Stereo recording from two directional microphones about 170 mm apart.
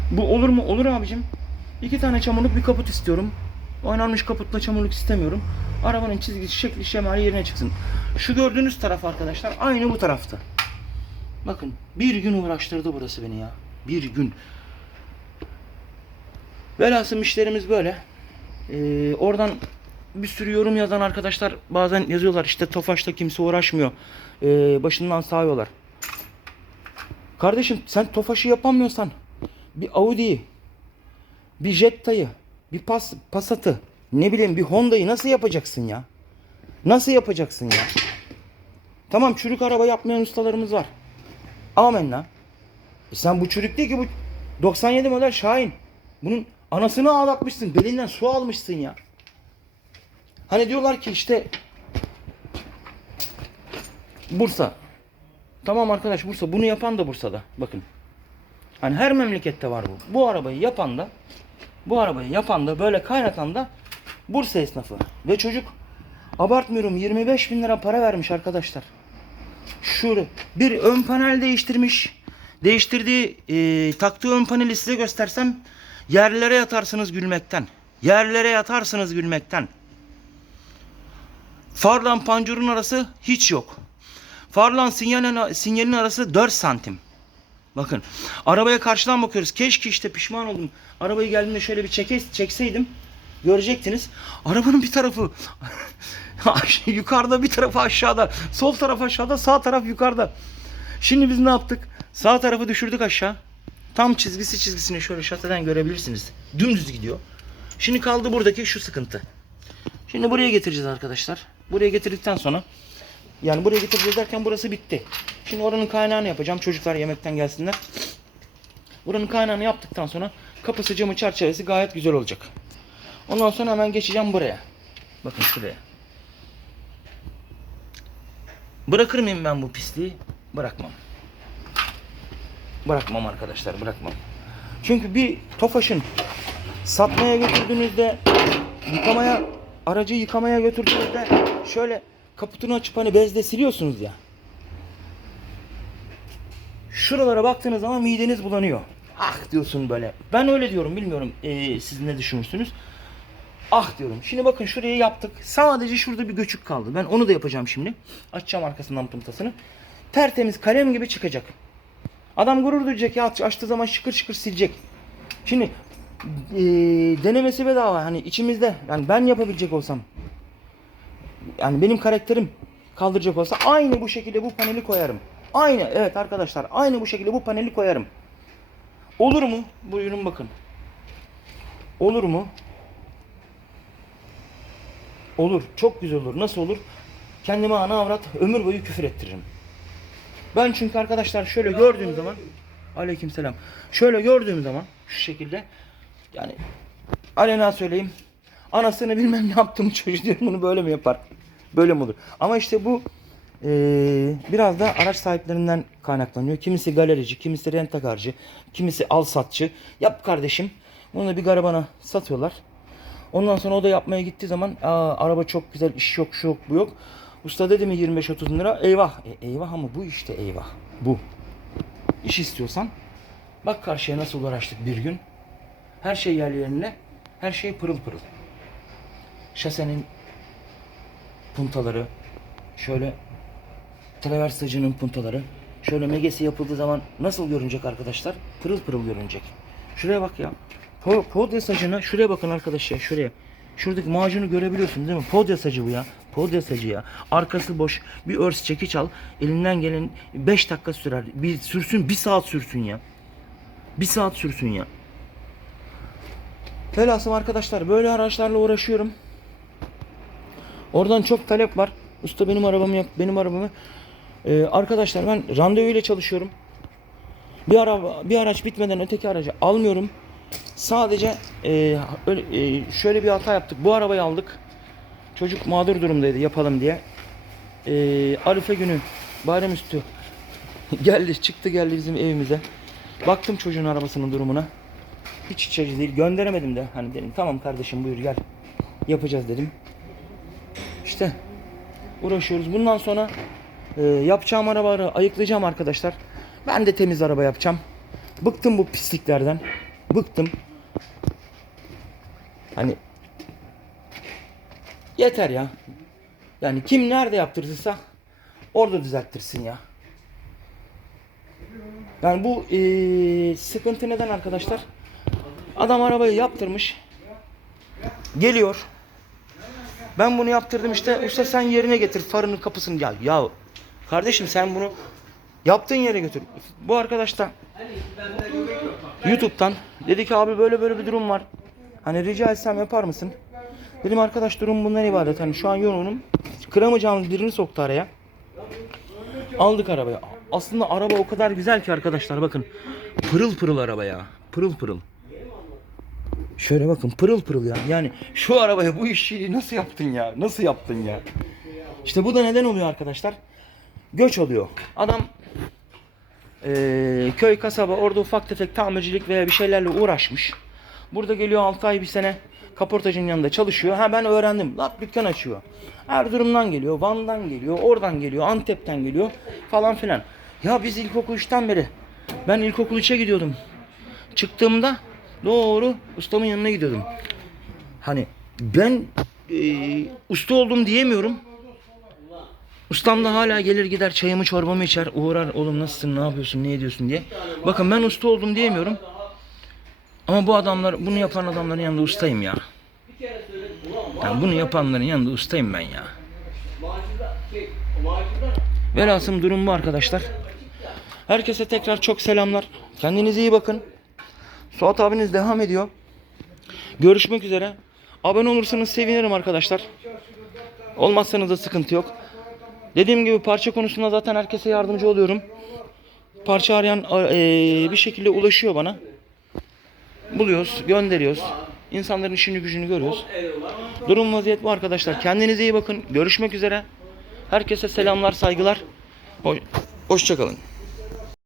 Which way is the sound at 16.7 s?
Centre (ahead or behind).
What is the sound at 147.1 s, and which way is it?
A man's voice, 15° left (ahead or behind).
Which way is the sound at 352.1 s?
30° left (ahead or behind).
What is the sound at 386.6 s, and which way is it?
Speech, 20° left (ahead or behind).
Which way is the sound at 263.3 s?
20° left (ahead or behind).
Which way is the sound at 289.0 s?
25° left (ahead or behind).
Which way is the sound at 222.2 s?
35° left (ahead or behind).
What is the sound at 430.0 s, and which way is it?
A man's voice, 5° left (ahead or behind).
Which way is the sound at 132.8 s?
5° left (ahead or behind).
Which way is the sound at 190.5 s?
25° left (ahead or behind).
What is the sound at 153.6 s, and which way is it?
A man's voice, 5° left (ahead or behind).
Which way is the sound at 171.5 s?
20° left (ahead or behind).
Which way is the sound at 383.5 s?
20° left (ahead or behind).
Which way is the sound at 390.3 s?
20° left (ahead or behind).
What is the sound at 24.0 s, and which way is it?
Speech, 25° left (ahead or behind).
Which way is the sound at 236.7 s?
20° left (ahead or behind).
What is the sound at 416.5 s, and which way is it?
Speech, 45° left (ahead or behind).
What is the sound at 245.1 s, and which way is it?
Speech, 15° left (ahead or behind).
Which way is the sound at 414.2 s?
20° right (ahead or behind).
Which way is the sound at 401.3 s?
35° left (ahead or behind).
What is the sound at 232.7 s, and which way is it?
Speech, 30° left (ahead or behind).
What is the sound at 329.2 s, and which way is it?
A man's voice, 20° left (ahead or behind).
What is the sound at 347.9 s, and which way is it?
Speech, 45° left (ahead or behind).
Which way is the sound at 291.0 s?
15° left (ahead or behind).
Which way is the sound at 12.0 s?
5° right (ahead or behind).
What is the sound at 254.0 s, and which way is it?
Speech, 10° left (ahead or behind).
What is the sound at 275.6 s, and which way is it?
A man's voice, 25° left (ahead or behind).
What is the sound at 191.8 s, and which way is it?
Speech, 20° left (ahead or behind).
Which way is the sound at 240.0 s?
15° left (ahead or behind).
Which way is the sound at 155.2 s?
20° left (ahead or behind).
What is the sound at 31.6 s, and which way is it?
Speech, 30° left (ahead or behind).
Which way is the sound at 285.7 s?
15° left (ahead or behind).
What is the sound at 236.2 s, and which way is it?
A man's voice, 5° left (ahead or behind).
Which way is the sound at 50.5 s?
30° left (ahead or behind).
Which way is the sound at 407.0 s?
35° left (ahead or behind).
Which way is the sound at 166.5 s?
25° left (ahead or behind).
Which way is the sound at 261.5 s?
15° left (ahead or behind).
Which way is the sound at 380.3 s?
5° left (ahead or behind).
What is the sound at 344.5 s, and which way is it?
Speech, 25° left (ahead or behind).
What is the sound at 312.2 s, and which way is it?
Speech, 25° left (ahead or behind).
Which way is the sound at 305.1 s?
30° left (ahead or behind).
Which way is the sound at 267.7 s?
35° left (ahead or behind).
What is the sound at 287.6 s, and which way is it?
Speech, 10° left (ahead or behind).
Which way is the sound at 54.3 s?
20° left (ahead or behind).